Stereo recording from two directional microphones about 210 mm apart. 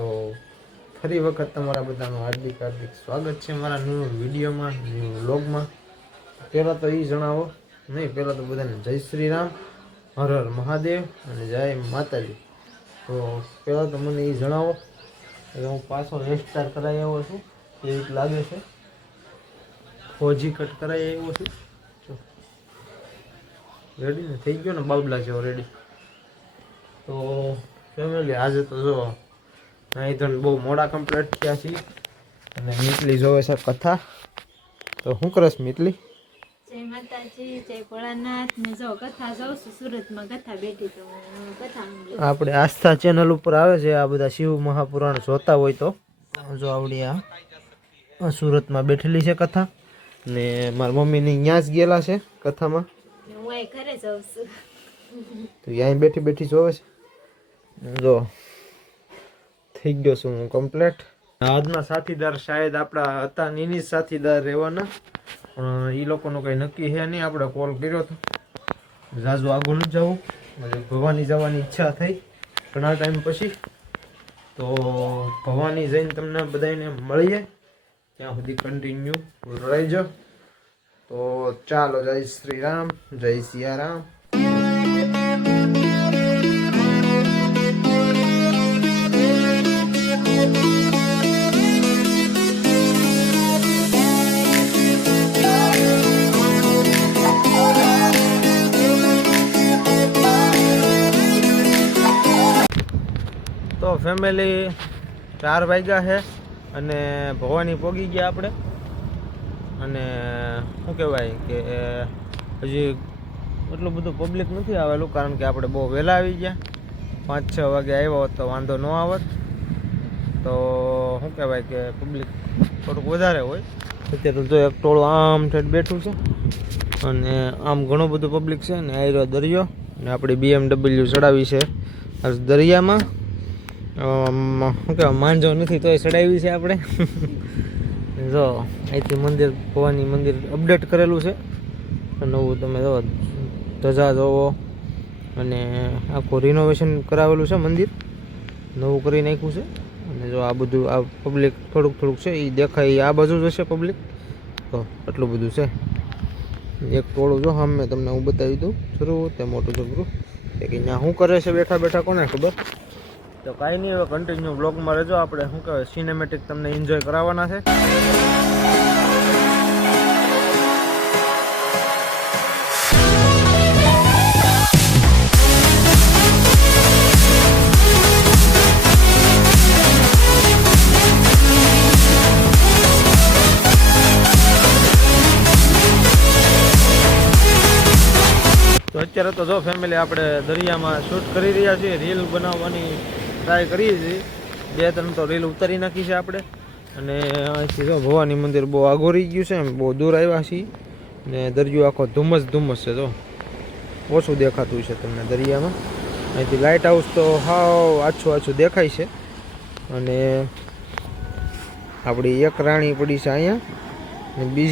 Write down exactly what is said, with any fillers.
તો ફરી વખત તમારા બધાનું હાર્દિક હાર્દિક સ્વાગત છે મારા ન્યૂ વિડીયોમાં, ન્યૂ વ્લોગમાં. પહેલાં તો એ જણાવો નહીં, પહેલાં તો બધાને જય શ્રી રામ, હર હર મહાદેવ અને જય માતાજી. તો પહેલાં તો મને એ જણાવો કે હું પાછો હેરસ્ટાઈલ કરાવી આવ્યો છું, કેવી લાગે છે. ફોજી કટ કરાવી આવ્યો છું. રેડી ને થઈ ગયો ને, બાબલા જેવો રેડી. તો ફેમિલી આજે તો જો અહીં તો બહુ મોડા કમ્પ્લીટ થયા છીએ અને મીટલી જોવે છે કથા. તો શું કરસ મીટલી? જય માતાજી, જય ભોળાનાથ. ને જો કથા જોઉં છું, સુરતમાં કથા બેઠી તો કથા આપણે આસ્થા ચેનલ ઉપર આવે છે. આ બધા શિવ મહાપુરાણ જોતા હોય તો જો આવડી આ સુરતમાં બેઠેલી છે કથા. ને મારા મમ્મીની ત્યાં જ ગયેલા છે કથામાં. ઘરે જાઉં છું તો અહીં બેઠી બેઠી જોવે છે. જો થઈ ગયો છું હું કમ્પ્લેટ. આજના સાથીદાર શાયદ આપણા હતા નીની સાથીદાર રહેવાના, પણ એ લોકોનું કંઈ નક્કી છે નહીં. આપણે કોલ કર્યો હતો, ઝાઝુ આગળ ન જવું, ભવાની જવાની ઈચ્છા થઈ ઘણા ટાઈમ પછી. તો ભવાની જઈને તમને બધાને મળીએ, ત્યાં સુધી કન્ટિન્યુ રહેજો. તો ચાલો, જય શ્રી રામ, જય સિયારામ. તો ફેમિલી ચાર વાગ્યા છે અને ભવાની પોગી ગયા આપણે. અને શું કહેવાય કે હજી એટલું બધું પબ્લિક નથી આવેલું, કારણ કે આપણે બહુ વહેલા આવી ગયા. પાંચ છ વાગે આવ્યો હોત તો વાંધો ન આવત. તો શું કહેવાય કે પબ્લિક થોડુંક વધારે હોય. અત્યારે તો એક ટોળું આમ ઠેઠ બેઠું છે અને આમ ઘણું બધું પબ્લિક છે. ને આયરો દરિયો ને આપણી બીએમડબલ્યુ ચડાવી છે આજ દરિયામાં. શું કહેવાય માંજો નથી તોય ચડાવી છે આપણે. જો અહીંથી મંદિર, ભવાની મંદિર અપડેટ કરેલું છે નવું. તમે જો ધજા જોવો, અને આખું રિનોવેશન કરાવેલું છે મંદિર, નવું કરી નાખ્યું છે. અને જો આ બધું આ પબ્લિક થોડુંક થોડુંક છે એ દેખાય, આ બાજુ જ હશે પબ્લિક. તો એટલું બધું છે. એક ટોળું જો સામે તમને હું બતાવી દઉં, જરૂર તે મોટું જબરું કે અહીંયા શું કરે છે બેઠા બેઠા કોને ખબર. તો કાંઈ નહીં, હવે કન્ટિન્યુ બ્લોગમાં રહેજો. આપણે શું કહેવાય સિનેમેટિક તમને એન્જોય કરાવવાના છે. તો અત્યારે તો જો ફેમિલી આપણે દરિયામાં શૂટ કરી રહ્યા છીએ, રીલ બનાવવાની ટ્રાય કરીએ છીએ. બે ત્રણ તો રીલ ઉતારી નાખી છે આપણે. અને અહીંથી જો ભવાની મંદિર બહુ આગળ રહી ગયું છે, એમ બહુ દૂર આવ્યા છીએ. ને દરિયો આખો ધુમ્મસ ધુમ્મસ છે, જો ઓછું દેખાતું છે તમને દરિયામાં. અહીંથી લાઇટ હાઉસ તો હાવ આછું આછું દેખાય છે. અને આપણી એક રાણી પડી છે અહીંયા, ને બીજી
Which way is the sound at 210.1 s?
10° left (ahead or behind).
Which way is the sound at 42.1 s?
Centre (ahead or behind).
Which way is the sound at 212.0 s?
Centre (ahead or behind).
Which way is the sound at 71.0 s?
10° left (ahead or behind).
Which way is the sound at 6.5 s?
15° left (ahead or behind).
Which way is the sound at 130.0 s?
5° left (ahead or behind).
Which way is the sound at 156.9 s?
10° right (ahead or behind).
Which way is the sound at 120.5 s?
5° left (ahead or behind).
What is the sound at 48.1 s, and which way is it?
Speech, 10° left (ahead or behind).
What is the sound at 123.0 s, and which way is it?
Speech, centre (ahead or behind).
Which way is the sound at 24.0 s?
10° left (ahead or behind).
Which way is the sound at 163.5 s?
15° left (ahead or behind).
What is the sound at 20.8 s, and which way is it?
Speech, 5° left (ahead or behind).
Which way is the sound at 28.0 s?
10° left (ahead or behind).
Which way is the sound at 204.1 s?
Centre (ahead or behind).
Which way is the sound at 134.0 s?
Centre (ahead or behind).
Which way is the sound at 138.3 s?
10° right (ahead or behind).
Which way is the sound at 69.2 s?
10° left (ahead or behind).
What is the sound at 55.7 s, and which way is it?
Speech, centre (ahead or behind).